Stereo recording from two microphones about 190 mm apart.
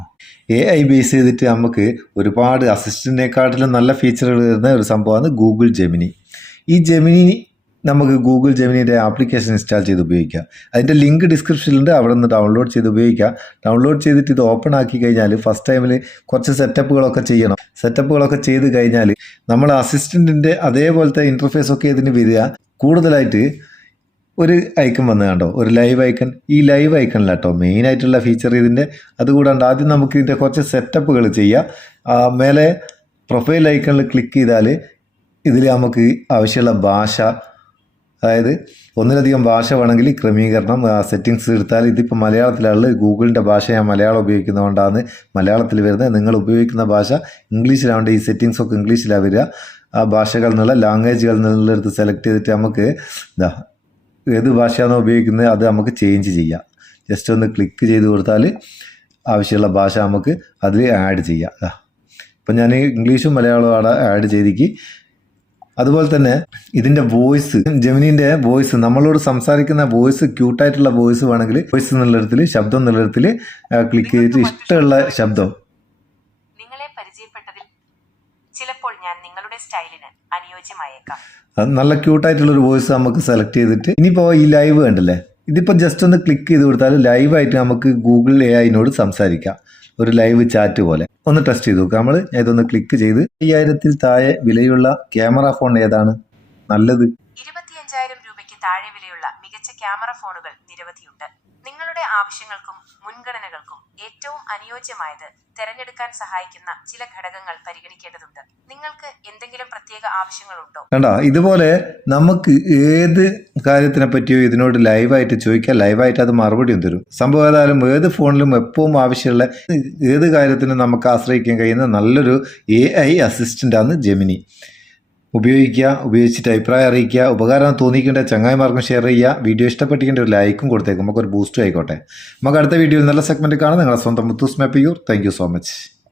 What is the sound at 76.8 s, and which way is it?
Telephone, 5° left (ahead or behind).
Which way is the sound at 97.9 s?
Centre (ahead or behind).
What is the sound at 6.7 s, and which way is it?
Speech, 15° left (ahead or behind).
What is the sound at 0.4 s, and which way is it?
Speech, centre (ahead or behind).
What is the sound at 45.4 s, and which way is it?
Speech, 15° left (ahead or behind).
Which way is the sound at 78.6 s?
5° left (ahead or behind).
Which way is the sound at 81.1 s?
15° left (ahead or behind).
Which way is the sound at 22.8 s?
20° left (ahead or behind).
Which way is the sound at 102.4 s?
5° left (ahead or behind).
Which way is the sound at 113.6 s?
Centre (ahead or behind).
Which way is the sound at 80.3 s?
Centre (ahead or behind).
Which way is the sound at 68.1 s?
15° left (ahead or behind).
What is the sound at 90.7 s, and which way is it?
Speech, 5° left (ahead or behind).